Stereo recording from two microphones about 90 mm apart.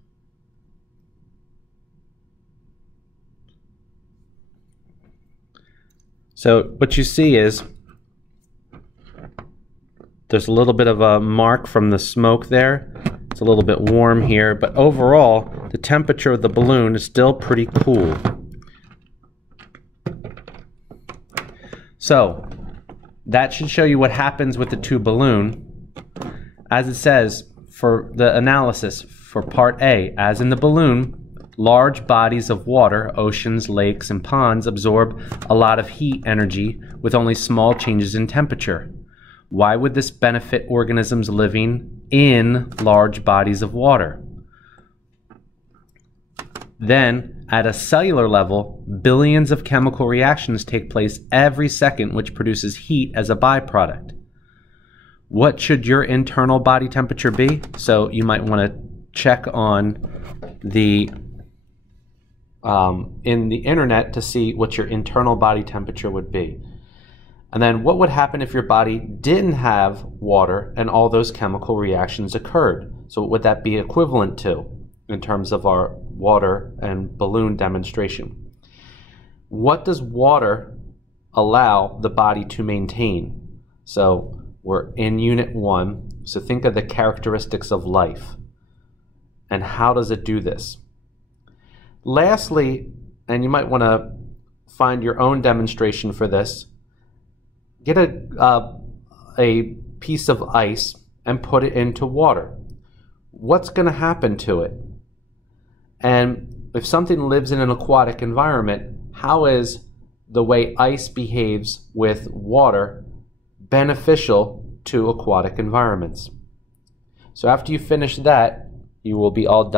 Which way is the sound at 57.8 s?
15° left (ahead or behind).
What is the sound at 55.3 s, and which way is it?
Speech, 15° left (ahead or behind).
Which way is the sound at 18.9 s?
20° right (ahead or behind).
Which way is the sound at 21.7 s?
20° left (ahead or behind).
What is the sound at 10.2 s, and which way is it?
Speech, 15° left (ahead or behind).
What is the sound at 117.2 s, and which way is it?
Speech, 20° left (ahead or behind).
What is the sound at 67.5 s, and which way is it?
Speech, 20° left (ahead or behind).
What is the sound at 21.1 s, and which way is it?
Neigh, 25° right (ahead or behind).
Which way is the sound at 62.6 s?
15° left (ahead or behind).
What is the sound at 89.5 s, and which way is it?
Speech, 20° left (ahead or behind).